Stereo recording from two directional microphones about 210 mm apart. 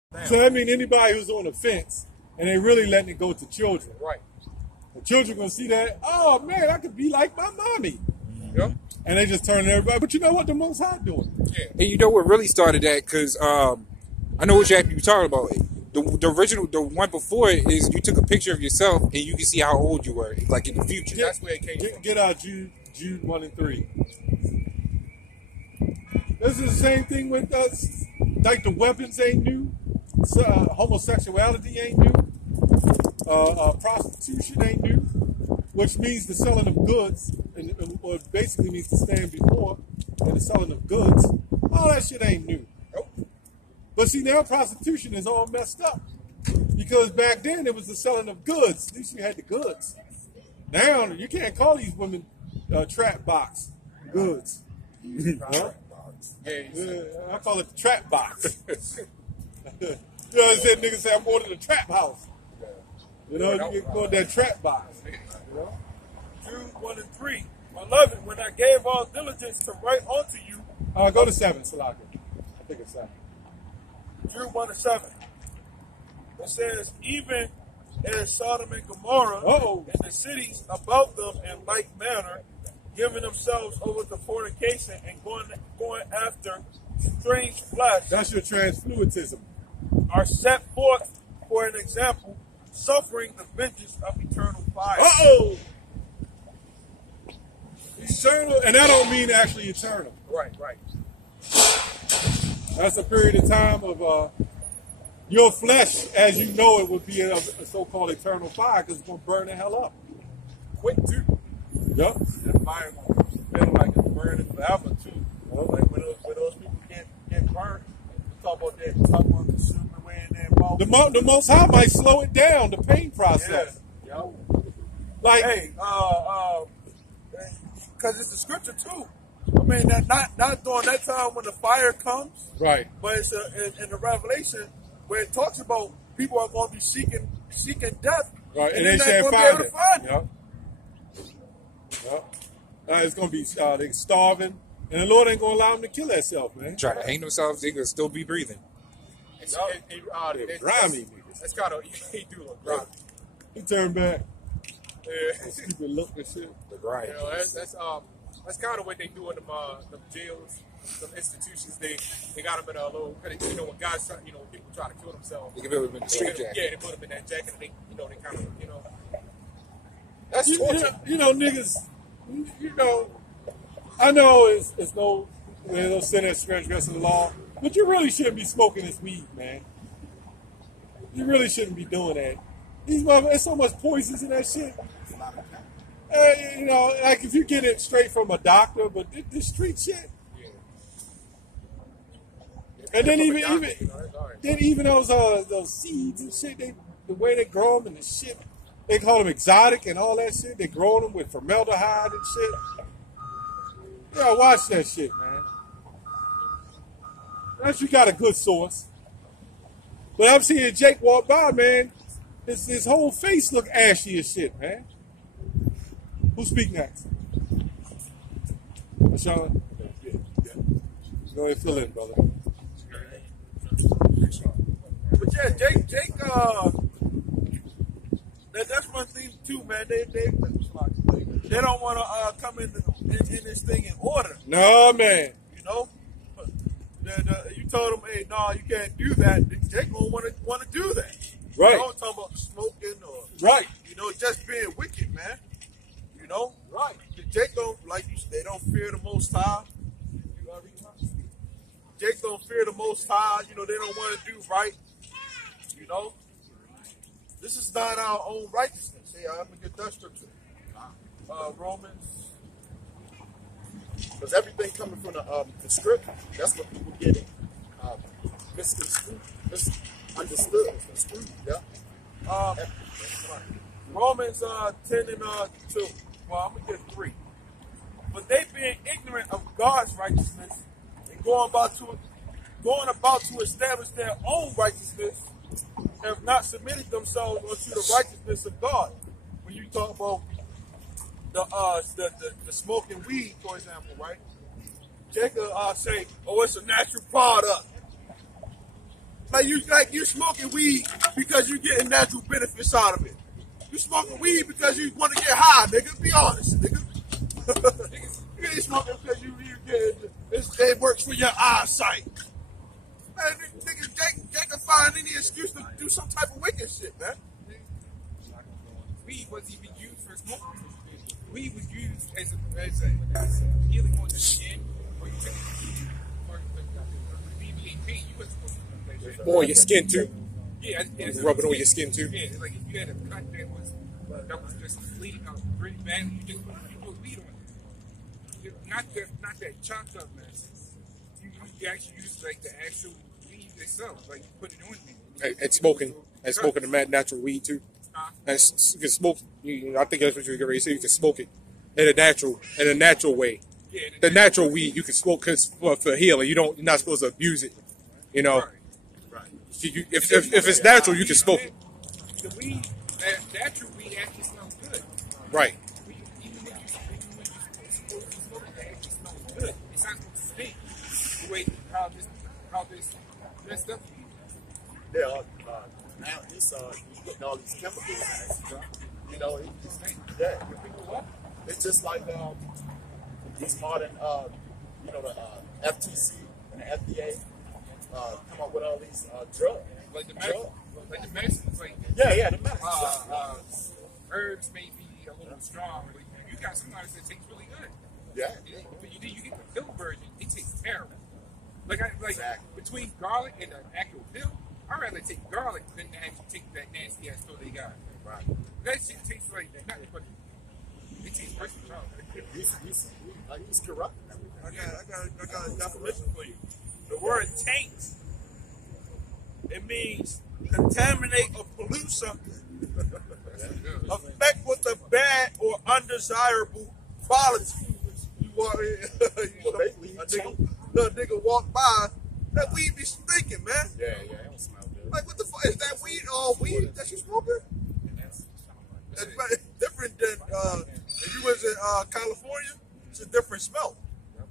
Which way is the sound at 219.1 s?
40° left (ahead or behind).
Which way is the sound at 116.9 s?
10° right (ahead or behind).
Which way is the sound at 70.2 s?
10° right (ahead or behind).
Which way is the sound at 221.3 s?
40° left (ahead or behind).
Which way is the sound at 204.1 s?
40° left (ahead or behind).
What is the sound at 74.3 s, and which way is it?
Speech, 10° right (ahead or behind).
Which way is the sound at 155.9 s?
40° left (ahead or behind).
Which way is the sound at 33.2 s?
40° left (ahead or behind).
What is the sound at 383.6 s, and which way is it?
Speech, 5° left (ahead or behind).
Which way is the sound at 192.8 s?
40° left (ahead or behind).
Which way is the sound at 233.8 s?
10° right (ahead or behind).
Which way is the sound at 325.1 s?
35° right (ahead or behind).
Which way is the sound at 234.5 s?
40° left (ahead or behind).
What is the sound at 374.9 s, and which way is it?
Speech, 5° left (ahead or behind).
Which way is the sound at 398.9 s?
Centre (ahead or behind).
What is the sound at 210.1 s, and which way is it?
Speech, 40° left (ahead or behind).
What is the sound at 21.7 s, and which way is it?
A man's voice, 40° left (ahead or behind).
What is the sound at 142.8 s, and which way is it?
Speech, 40° left (ahead or behind).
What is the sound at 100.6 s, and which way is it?
Speech, 5° left (ahead or behind).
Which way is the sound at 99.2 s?
40° left (ahead or behind).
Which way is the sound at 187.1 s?
45° left (ahead or behind).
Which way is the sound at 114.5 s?
5° right (ahead or behind).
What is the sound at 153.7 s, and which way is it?
Speech, 40° left (ahead or behind).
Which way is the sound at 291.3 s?
10° right (ahead or behind).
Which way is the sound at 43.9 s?
45° left (ahead or behind).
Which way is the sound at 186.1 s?
40° left (ahead or behind).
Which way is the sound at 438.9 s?
Centre (ahead or behind).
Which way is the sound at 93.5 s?
5° right (ahead or behind).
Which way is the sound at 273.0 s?
40° right (ahead or behind).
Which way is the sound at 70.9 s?
45° left (ahead or behind).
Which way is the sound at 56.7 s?
40° left (ahead or behind).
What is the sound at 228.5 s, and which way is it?
Speech, 10° right (ahead or behind).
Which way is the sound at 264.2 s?
Centre (ahead or behind).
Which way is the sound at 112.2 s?
5° right (ahead or behind).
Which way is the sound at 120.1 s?
10° right (ahead or behind).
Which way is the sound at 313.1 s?
5° right (ahead or behind).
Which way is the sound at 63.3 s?
45° left (ahead or behind).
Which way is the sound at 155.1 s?
Centre (ahead or behind).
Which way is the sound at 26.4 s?
45° left (ahead or behind).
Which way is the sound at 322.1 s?
5° right (ahead or behind).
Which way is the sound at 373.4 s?
Centre (ahead or behind).